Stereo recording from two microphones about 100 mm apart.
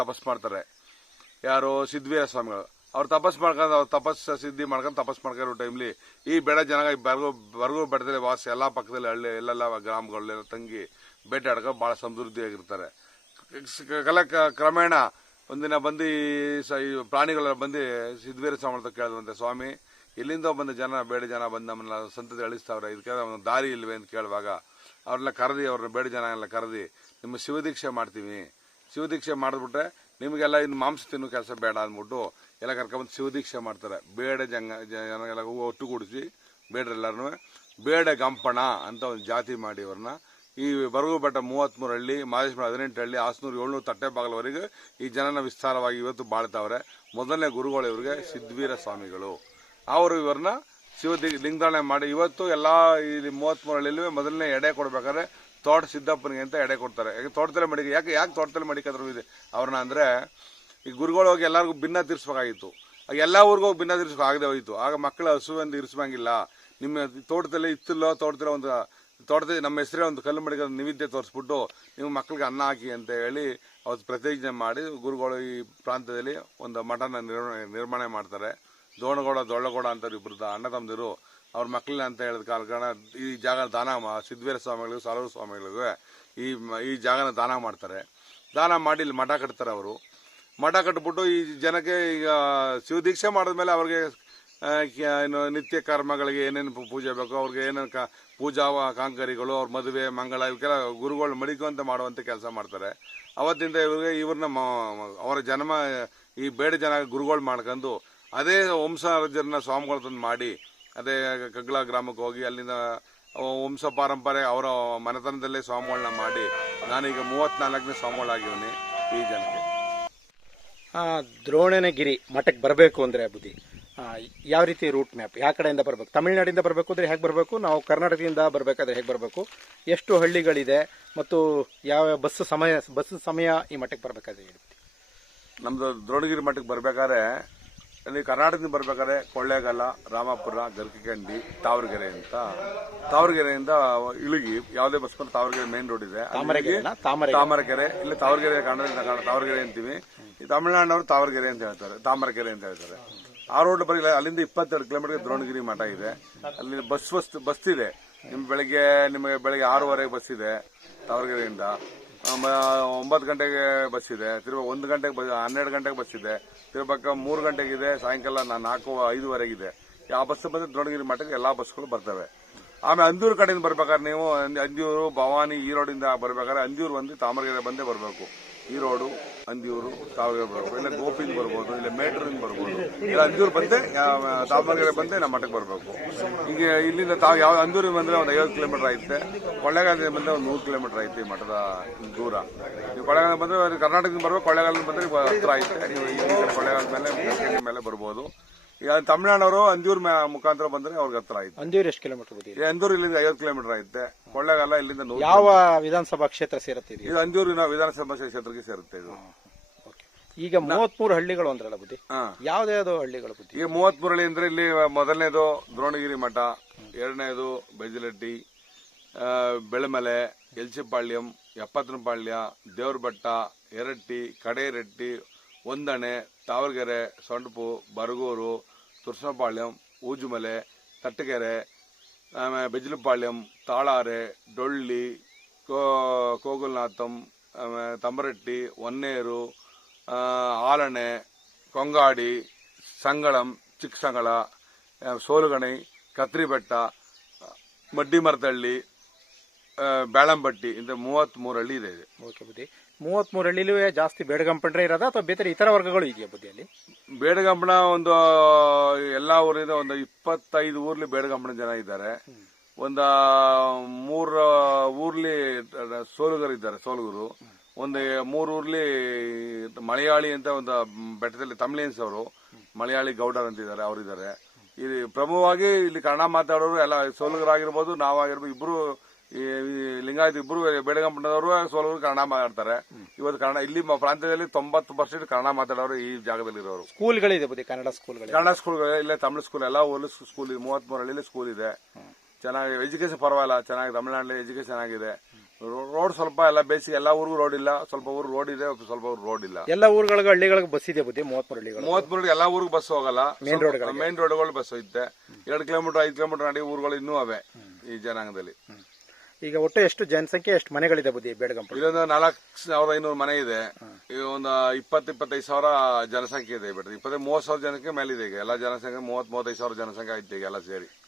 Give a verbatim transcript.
ತಪಸ್ ಮಾಡ್ತಾರೆ. ಯಾರು ಸಿದ್ಧವೀರ ಸ್ವಾಮಿಗಳು ಅವ್ರು ತಪಸ್ ಮಾಡ್ಕೊಂಡು ಅವ್ರು ತಪಸ್ ಸಿದ್ಧಿ ಮಾಡ್ಕೊಂಡು ತಪಸ್ ಮಾಡ್ಕೊಂಡಿರೋ ಟೈಮ್ಲಿ ಈ ಬೆಡ ಜನ ಬರ್ಗೋ ಬರ್ಗೋ ಬೆಟ್ಟದಲ್ಲಿ ವಾಸ ಎಲ್ಲಾ ಪಕ್ಕದಲ್ಲಿ ಹಳ್ಳಿ ಎಲ್ಲೆಲ್ಲ ಗ್ರಾಮಗಳೆಲ್ಲ ತಂಗಿ ಬೇಟಾಡ್ಕೊಂಡು ಬಹಳ ಸಮೃದ್ಧಿಯಾಗಿರ್ತಾರೆ. ಕಲ ಕ್ರಮೇಣ ಒಂದಿನ ಬಂದು ಪ್ರಾಣಿಗಳೆಲ್ಲ ಬಂದು ಸಿದ್ಧವೀರ ಸ್ವಾಮಿ ಅಂತ ಕೇಳಿದ್ರಂತೆ, ಸ್ವಾಮಿ ಇಲ್ಲಿಂದ ಬಂದ ಜನ ಬೇಡ ಜನ ಬಂದು ನಮ್ಮನ್ನ ಸಂತತಿ ಅಳಿಸ್ತಾವ್ರೆ, ಇದಕ್ಕೆ ಒಂದು ದಾರಿ ಇಲ್ವೇ ಅಂತ ಕೇಳುವಾಗ ಅವ್ರನ್ನ ಕರೆದಿ ಅವ್ರನ್ನ ಬೇಡ ಜನ ಎಲ್ಲ ಕರೆದಿ ನಿಮ್ಮ ಶಿವದೀಕ್ಷೆ ಮಾಡ್ತೀವಿ, ಶಿವದೀಕ್ಷೆ ಮಾಡಿದ್ಬಿಟ್ರೆ ನಿಮಗೆಲ್ಲ ಇನ್ನು ಮಾಂಸ ತಿನ್ನೋ ಕೆಲಸ ಬೇಡ ಅಂದ್ಬಿಟ್ಟು ಎಲ್ಲ ಕರ್ಕೊಂಡ್ಬಂದು ಶಿವದೀಕ್ಷೆ ಮಾಡ್ತಾರೆ. ಬೇಡ ಜಂಗ ಜನ ಒಟ್ಟುಗೂಡಿಸಿ ಬೇಡ್ರೆಲ್ಲರೂ ಬೇಡ ಗಂಪಣ ಅಂತ ಒಂದು ಜಾತಿ ಮಾಡಿ ಅವ್ರನ್ನ ಈ ಬರಗು ಬೆಟ್ಟ ಮೂವತ್ಮೂರು ಹಳ್ಳಿ, ಮಾದೇಶ್ವರ ಹದಿನೆಂಟು ಹಳ್ಳಿ, ಹಾಸನೂರು ಏಳ್ನೂರು ತಟ್ಟೆ ಬಾಗಲವರೆಗೆ ಈ ಜನನ ವಿಸ್ತಾರವಾಗಿ ಇವತ್ತು ಬಾಳ್ತಾವ್ರೆ. ಮೊದಲನೇ ಗುರುಗಳು ಇವರಿಗೆ ಸಿದ್ಧವೀರ ಸ್ವಾಮಿಗಳು. ಅವರು ಇವ್ರನ್ನ ಶಿವ ಲಿಂಗಧಾರಣೆ ಮಾಡಿ ಇವತ್ತು ಎಲ್ಲಾ ಇಲ್ಲಿ ಮೂವತ್ಮೂರು ಹಳ್ಳಿಲಿ ಮೊದಲನೇ ಎಡೆ ಕೊಡ್ಬೇಕಾದ್ರೆ ತೋಟ ಸಿದ್ದಪ್ಪನಿಗೆ ಅಂತ ಎಡೆ ಕೊಡ್ತಾರೆ. ಯಾಕೆ ತೋಟದಲ್ಲೇ ಮಡಿಕೆ ಯಾಕೆ ಯಾಕೆ ತೋಟದಲ್ಲಿ ಮಡಿಕಾದ್ರು ಇದೆ ಅವ್ರನ್ನ ಅಂದ್ರೆ ಈ ಗುರುಗಳು ಹೋಗಿ ಎಲ್ಲರಿಗೂ ಭಿನ್ನ ತೀರ್ಸ್ಬೇಕಾಗಿತ್ತು. ಆಗ ಎಲ್ಲ ಊರಿಗೂ ಹೋಗಿ ಭಿನ್ನ ತೀರ್ಸ್ಬೇಕು ಆಗದೆ ಹೋಯ್ತು. ಆಗ ಮಕ್ಕಳ ಹಸುವೆಂದು ಇರಿಸಂಗಿಲ್ಲ, ನಿಮ್ಮ ತೋಟದಲ್ಲಿ ಇತ್ತಿಲ್ಲೋ ತೋಟದಲ್ಲಿ ಒಂದು ತೋಟದಲ್ಲಿ ನಮ್ಮ ಹೆಸರೇ ಒಂದು ಕಲ್ಲು ಮಡಿಕೆ ನಿಮಿದ್ದೆ ತೋರಿಸ್ಬಿಟ್ಟು ನಿಮ್ಮ ಮಕ್ಕಳಿಗೆ ಅನ್ನ ಹಾಕಿ ಅಂತ ಹೇಳಿ ಅವತ್ತು ಪ್ರತಿಜ್ಞೆ ಮಾಡಿ ಗುರುಗಳು ಈ ಪ್ರಾಂತ್ಯದಲ್ಲಿ ಒಂದು ಮಠನ ನಿರ್ಮಾಣ ಮಾಡ್ತಾರೆ. ದೋಣಗೌಡ ದೊಳ್ಳಗೌಡ ಅಂತಾರೆ ಇಬ್ಬರು ಅಣ್ಣ ತಮ್ಮದಿರು ಅವ್ರ ಮಕ್ಕಳನ್ನ ಅಂತ ಹೇಳಿದ ಕಾರಣ ಈ ಜಾಗ ದಾನ ಸಿದ್ಧವೀರ ಸ್ವಾಮಿಗಳಿಗೂ ಸಾಲೂರು ಸ್ವಾಮಿಗಳಿಗೂ ಈ ಈ ಜಾಗನ ದಾನ ಮಾಡ್ತಾರೆ. ದಾನ ಮಾಡಿ ಇಲ್ಲಿ ಮಠ ಕಟ್ತಾರೆ. ಅವರು ಮಠ ಕಟ್ಬಿಟ್ಟು ಈ ಜನಕ್ಕೆ ಈಗ ಶಿವದೀಕ್ಷೆ ಮಾಡಿದ್ಮೇಲೆ ಅವ್ರಿಗೆ ನಿತ್ಯ ಕರ್ಮಗಳಿಗೆ ಏನೇನು ಪೂಜೆ ಬೇಕೋ ಅವ್ರಿಗೆ ಏನೇನು ಪೂಜಾ ಕಾಂಕರಿಗಳು ಅವ್ರ ಮದುವೆ ಮಂಗಳ ಇವಕ್ಕೆಲ್ಲ ಗುರುಗಳು ಮಡಿಕುವಂತೆ ಮಾಡುವಂತ ಕೆಲಸ ಮಾಡ್ತಾರೆ. ಅವತ್ತಿಂದ ಇವ್ರಿಗೆ ಇವ್ರನ್ನ ಅವರ ಜನ್ಮ ಈ ಬೇಡ ಜನ ಗುರುಗಳು ಮಾಡ್ಕೊಂಡು ಅದೇ ವಂಶಜರನ್ನ ಸ್ವಾಮಿಗಳು ತಂದು ಮಾಡಿ ಅದೇ ಕಗ್ಗಳ ಗ್ರಾಮಕ್ಕೆ ಹೋಗಿ ಅಲ್ಲಿಂದ ವಂಶ ಪಾರಂಪರೆ ಅವರ ಮನೆತನದಲ್ಲೇ ಸ್ವಾಮಿಗಳನ್ನ ಮಾಡಿ ನಾನೀಗ ಮೂವತ್ನಾಲ್ಕನೇ ಸ್ವಾಮಿಗಳಾಗಿವನಿ ಈ ಜನಕ್ಕೆ. ದ್ರೋಣನಗಿರಿ ಮಠಕ್ಕೆ ಬರಬೇಕು ಅಂದ್ರೆ ಬುದ್ಧಿ ಯಾವ ರೀತಿ ರೂಟ್ ಮ್ಯಾಪ್, ಯಾವ ಕಡೆಯಿಂದ ಬರಬೇಕು? ತಮಿಳುನಾಡಿಂದ ಬರಬೇಕು ಅಂದ್ರೆ ಹೇಗೆ ಬರಬೇಕು? ನಾವು ಕರ್ನಾಟಕದಿಂದ ಬರಬೇಕಾದ್ರೆ ಹೇಗೆ ಬರಬೇಕು? ಎಷ್ಟು ಹಳ್ಳಿಗಳಿದೆ ಮತ್ತು ಯಾವ ಬಸ್ ಸಮಯ ಬಸ್ ಸಮಯ ಈ ಮಠಕ್ಕೆ ಬರಬೇಕಾದ್ರೆ ಹೇಳಿ. ನಮ್ದು ದ್ರೋಣಗಿರಿ ಮಠಕ್ಕೆ ಬರಬೇಕಾದ್ರೆ ಅಲ್ಲಿ ಕರ್ನಾಟಕದಿಂದ ಬರ್ಬೇಕಾದ್ರೆ ಕೊಳ್ಳೇಗಾಲ, ರಾಮಾಪುರ, ಗರ್ಕಿಕಂಡಿ, ತಾವರಗೆರೆ ಅಂತ ತಾವರಗೆರೆಯಿಂದ ಇಳಿಗಿ ಯಾವುದೇ ಬಸ್ ಬಂದು ತಾವರಗೆರೆ ಮೇನ್ ರೋಡ್ ಇದೆ ತಾಮರಕೆರೆ ಇಲ್ಲ ತಾವರಗೆರೆ ಕನ್ನಡ ತಾವರಗೆರೆ ಅಂತೀವಿ. ಈ ತಮಿಳುನಾಡಿನವರು ತಾವರಗೆರೆ ಅಂತ ಹೇಳ್ತಾರೆ, ತಾಮರಕೆರೆ ಅಂತ ಹೇಳ್ತಾರೆ. ಆ ರೋಡ್ ಬರೀ ಅಲ್ಲಿಂದ ಇಪ್ಪತ್ತೆರಡು ಕಿಲೋಮೀಟರ್ ದ್ರೋಣಗಿರಿ ಮಠ ಇದೆ. ಅಲ್ಲಿ ಬಸ್ ಬಸ್ ಬಸ್ ಇದೆ. ನಿಮ್ ಬೆಳಿಗ್ಗೆ ನಿಮಗೆ ಬೆಳಿಗ್ಗೆ ಆರೂವರೆಗೆ ಬಸ್ ಇದೆ ತಾವರಗೆರೆಯಿಂದ, ಒಂಬತ್ತು ಗಂಟೆಗೆ ಬಸ್ ಇದೆ, ತಿರುಗಿ ಒಂದು ಗಂಟೆಗೆ ಹನ್ನೆರಡು ಗಂಟೆಗೆ ಬಸ್ ಇದೆ, ತಿರುಪಕ್ಕ ಮೂರು ಗಂಟೆಗಿದೆ, ಸಾಯಂಕಾಲ ನಾಲ್ಕು ಐದುವರೆಗಿದೆ. ಯಾವ ಬಸ್ ಬಂದ್ರೆ ದ್ರೋಣಗಿರಿ ಮಠಕ್ಕೆ ಎಲ್ಲಾ ಬಸ್ಗಳು ಬರ್ತವೆ. ಆಮೇಲೆ ಅಂದೂರು ಕಡೆಯಿಂದ ಬರ್ಬೇಕಾದ್ರೆ ನೀವು ಅಂದಿಯೂರು ಭವಾನಿ ಈರೋಡಿಂದ ಬರ್ಬೇಕಾದ್ರೆ ಅಂದಿಯೂರು ಬಂದು ತಾಮರಗೆರೆ ಬಂದೇ ಬರಬೇಕು. ಈರೋಡು ಅಂದಿಯೂರು ತಾವರೆ ಬರಬೇಕು, ಇಲ್ಲ ಗೋಪಿಂದ ಬರ್ಬೋದು, ಇಲ್ಲ ಮೇಟ್ರಿಂದ ಬರ್ಬೋದು, ಇಲ್ಲ ಅಂದಿಯೂರು ಬಂದೆ ತಾಮರಗೆರೆ ಬಂದೆ ನಮ್ಮ ಮಠಕ್ಕೆ ಬರಬೇಕು. ಈಗ ಇಲ್ಲಿಂದ ತಾವು ಯಾವ ಅಂದೂರಿಗೆ ಬಂದ್ರೆ ಒಂದು ಐವತ್ತು ಕಿಲೋಮೀಟರ್ ಐತೆ, ಕೊಳ್ಳೇಗಾಲದಿಂದ ಬಂದ್ರೆ ಒಂದು ನೂರು ಕಿಲೋಮೀಟರ್ ಐತೆ ಮಠದ ದೂರ. ನೀವು ಕೊಳ್ಳೇಗಾಲ ಬಂದ್ರೆ ಕರ್ನಾಟಕದಿಂದ ಬರ್ಬೇಕು, ಕೊಳ್ಳೇಗಾಲದಿಂದ ಬಂದ್ರೆ ಹತ್ರ ಐತೆ, ನೀವು ಈ ಕೊಳ್ಳೇಗಾಲದ ಮೇಲೆ ಮೇಲೆ ಬರ್ಬೋದು. ಈಗ ತಮಿಳುನಾಡವರು ಅಂದಿಯೂರ್ ಮುಖಾಂತರ ಬಂದ್ರೆ ಅವ್ರಿಗೆ ಹತ್ರ ಆಯ್ತು. ಅಂದಿಯೂರ್ ಎಷ್ಟು ಕಿಲೋಮೀಟರ್? ಅಂದೂರು ಇಲ್ಲಿಂದ ಐವತ್ತು ಕಿಲೋಮೀಟರ್ ಐತೆ, ಕೊಳ್ಳೇಗಾಲ ಇಲ್ಲಿಂದ ನೂರು. ಯಾವ ವಿಧಾನಸಭಾ ಕ್ಷೇತ್ರ ಸೇರುತ್ತೆ ಇದು? ಅಂದಿಯೂರಿನ ವಿಧಾನಸಭಾ ಕ್ಷೇತ್ರಕ್ಕೆ ಸೇರುತ್ತೆ ಇದು. ಈಗ ಮೂವತ್ಮೂರು ಹಳ್ಳಿಗಳು ಅಂದ್ರಲ್ಲ ಬುದ್ಧಿ, ಯಾವ್ದಾವ್ದು ಹಳ್ಳಿಗಳು ಬುದ್ಧಿ? ಈಗ ಮೂವತ್ಮೂರು ಹಳ್ಳಿ ಅಂದ್ರೆ ಇಲ್ಲಿ ಮೊದಲನೇದು ದ್ರೋಣಗಿರಿ ಮಠ, ಎರಡನೇದು ಬೆಜಲಟ್ಟಿ, ಬೆಳಮಲೆ, ಎಲ್ಚಿಪಾಳ್ಯಂ, ಎಪ್ಪತ್ತನಪಾಳ್ಯ, ದೇವ್ರಬೆಟ್ಟ, ಎರಟ್ಟಿ, ಕಡೇರಟ್ಟಿ, ಒಂದಣೆ, ತಾವರಗೆರೆ, ಸೊಂಡಪು, ಬರಗೂರು, ತುರ್ಸನಪಾಳ್ಯಂ, ಊಜುಮಲೆ, ತಟ್ಟಗೆರೆ, ಆಮೇಲೆ ಬೆಜಲಪಾಳ್ಯಂ, ತಾಳಾರೆ, ಡೊಳ್ಳಿ, ಕೋಗುಲ್ನಾಥಂ, ಆಮೇಲೆ ತಂಬರಟ್ಟಿ, ಒನ್ನೇರು, ಆಲಣೆ, ಕೊಂಗಾಡಿ, ಸಂಗಳಂ, ಚಿಕ್ಕಸಂಗಳ, ಸೋಲುಗಣಿ, ಕತ್ರಿಬೆಟ್ಟ, ಮಡ್ಡಿಮರದಹಳ್ಳಿ, ಬ್ಯಾಳಂಬಟ್ಟಿ ಇಂದ ಮೂವತ್ತ್ ಮೂರು ಹಳ್ಳಿ ಇದೆ. ಓಕೆ ಬುದ್ಧಿ, ಮೂವತ್ತ್ ಮೂರು ಹಳ್ಳಿಲೂ ಜಾಸ್ತಿ ಬೇಡಗಂಪಣ್ರೆ ಇರೋದ ಅಥವಾ ಬೇರೆ ಇತರ ವರ್ಗಗಳು ಇದೆಯಾ ಬುದ್ಧಿಯಲ್ಲಿ? ಬೇಡಗಂಪಣ ಒಂದು ಎಲ್ಲಾ ಊರಿಂದ ಒಂದು ಇಪ್ಪತ್ತೈದು ಊರ್ಲಿ ಬೇಡಗಂಪಣ ಜನ ಇದ್ದಾರೆ. ಒಂದ ಮೂರ್ ಊರ್ಲಿ ಸೋಲುಗರು ಇದ್ದಾರೆ, ಸೋಲುಗರು. ಒಂದು ಮೂರ್ ಊರ್ಲಿ ಮಲಯಾಳಿ ಅಂತ ಒಂದು ಬೆಟ್ಟದಲ್ಲಿ ತಮಿಳಿಯನ್ಸ್ ಅವರು ಮಲಯಾಳಿ ಗೌಡರ್ ಅಂತಿದ್ದಾರೆ, ಅವರಿದ್ದಾರೆ. ಇಲ್ಲಿ ಪ್ರಮುಖವಾಗಿ ಇಲ್ಲಿ ಕನ್ನಡ ಮಾತಾಡೋರು ಎಲ್ಲ ಸೋಲುಗರಾಗಿರ್ಬೋದು, ನಾವಾಗಿರ್ಬೋದು, ಇಬ್ರು ಈ ಲಿಂಗಾಯತ್ ಇಬ್ರು ಬೇಡಗಂಪಣ್ಣದವರು ಸೋಲುಗರು ಕನ್ನಡ ಮಾತಾಡ್ತಾರೆ. ಇವತ್ತು ಕನ್ನಡ ಇಲ್ಲಿ ಪ್ರಾಂತ್ಯದಲ್ಲಿ ತೊಂಬತ್ತು ಪರ್ಸೆಂಟ್ ಕನ್ನಡ ಮಾತಾಡೋರು ಈ ಜಾಗದಲ್ಲಿ ಇರೋರು. ಸ್ಕೂಲ್ಗಳಿದೆ ಬುದ್ಧಿ, ಕನ್ನಡ ಸ್ಕೂಲ್ಗಳು, ಕನ್ನಡ ಸ್ಕೂಲ್ಗಳು ಇಲ್ಲ, ತಮಿಳು ಸ್ಕೂಲ್ ಎಲ್ಲ ಊರ್ಲಿ ಸ್ಕೂಲ್ ಇದೆ. ಮೂವತ್ತ್ ಮೂರು ಹಳ್ಳಿಲಿ ಸ್ಕೂಲ್ ಇದೆ. ಚೆನ್ನಾಗಿ ಎಜುಕೇಶನ್ ಪರವಾಗಿಲ್ಲ, ಚೆನ್ನಾಗಿ ತಮಿಳುನಾಡಲ್ಲಿ ಎಜುಕೇಶನ್ ಆಗಿದೆ. ರೋಡ್ ಸ್ವಲ್ಪ ಎಲ್ಲ ಬೇಸಿಗೆ, ಎಲ್ಲ ಊರಿಗೂ ರೋಡ್ ಇಲ್ಲ, ಸ್ವಲ್ಪ ಊರು ರೋಡ್ ಇದೆ, ಸ್ವಲ್ಪ ಊರು ರೋಡ್ ಇಲ್ಲ. ಎಲ್ಲ ಊರುಗಳಿಗೆ ಹಳ್ಳಿಗಳಿಗೆ ಬಸ್ ಇದೆ ಬುದ್ಧಿ? ಮೂವತ್ಮೂರು ಹಳ್ಳಿಗಳು ಮೂವತ್ಮೂರು ಎಲ್ಲ ಊರಿಗೆ ಬಸ್ ಹೋಗಲ್ಲ, ಮೇನ್ ರೋಡ್ ಮೇನ್ ರೋಡ್ಗಳು ಬಸ್ ಹೋಯ್ತೆ. ಎರಡು ಕಿಲೋಮೀಟರ್ ಐದು ಕಿಲೋಮೀಟರ್ ನಡಿ ಊರುಗಳು ಇನ್ನೂ ಅವೆ ಈ ಜನಾಂಗದಲ್ಲಿ. ಈಗ ಒಟ್ಟು ಎಷ್ಟು ಜನಸಂಖ್ಯೆ, ಎಷ್ಟು ಮನೆಗಳಿದೆ ಬುದ್ಧಿ ಬೇಡಗಂಪಣ? ಇಲ್ಲೊಂದು ನಾಲ್ಕು ಸಾವಿರದ ಐನೂರು ಮನೆ ಇದೆ. ಈಗ ಒಂದು ಇಪ್ಪತ್ತು ಇಪ್ಪತ್ತೈದು ಸಾವಿರ ಜನಸಂಖ್ಯೆ ಇದೆ. ಬೇಡ ಇಪ್ಪತ್ತೈದು ಮೂವತ್ತು ಸಾವಿರ ಜನಕ್ಕೆ ಮೇಲಿದೆ. ಈಗ ಎಲ್ಲ ಜನಸಂಖ್ಯೆ ಮೂವತ್ ಮೂವತ್ತೈದು ಸಾವಿರ ಜನಸಂಖ್ಯೆ ಐತೆ ಈಗ ಎಲ್ಲ ಸೇರಿ.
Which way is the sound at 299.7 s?
Centre (ahead or behind).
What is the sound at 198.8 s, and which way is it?
A man's voice, 25° right (ahead or behind).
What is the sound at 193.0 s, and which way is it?
A man's voice, 25° right (ahead or behind).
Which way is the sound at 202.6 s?
25° right (ahead or behind).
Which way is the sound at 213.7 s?
20° right (ahead or behind).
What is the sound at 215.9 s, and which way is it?
Speech, 30° right (ahead or behind).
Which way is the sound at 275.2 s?
20° right (ahead or behind).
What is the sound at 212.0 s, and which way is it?
A man's voice, 20° right (ahead or behind).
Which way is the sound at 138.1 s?
25° right (ahead or behind).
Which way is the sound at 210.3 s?
Centre (ahead or behind).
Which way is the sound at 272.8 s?
15° right (ahead or behind).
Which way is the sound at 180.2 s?
25° right (ahead or behind).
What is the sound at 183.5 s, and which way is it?
A man's voice, 25° right (ahead or behind).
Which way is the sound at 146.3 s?
Centre (ahead or behind).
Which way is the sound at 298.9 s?
5° right (ahead or behind).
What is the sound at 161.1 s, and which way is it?
A man's voice, 20° right (ahead or behind).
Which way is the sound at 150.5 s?
35° right (ahead or behind).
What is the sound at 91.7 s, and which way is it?
A man's voice, centre (ahead or behind).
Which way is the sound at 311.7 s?
Centre (ahead or behind).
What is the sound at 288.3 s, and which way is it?
A man's voice, 20° right (ahead or behind).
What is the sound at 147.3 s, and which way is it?
Speech, 20° right (ahead or behind).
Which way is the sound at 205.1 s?
Centre (ahead or behind).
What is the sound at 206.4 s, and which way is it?
Speech, centre (ahead or behind).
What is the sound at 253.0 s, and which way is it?
A man's voice, 15° right (ahead or behind).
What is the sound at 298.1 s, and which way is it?
Speech, 15° right (ahead or behind).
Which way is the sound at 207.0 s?
25° right (ahead or behind).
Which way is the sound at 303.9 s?
5° left (ahead or behind).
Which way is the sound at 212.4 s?
Centre (ahead or behind).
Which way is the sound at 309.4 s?
20° left (ahead or behind).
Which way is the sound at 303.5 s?
20° left (ahead or behind).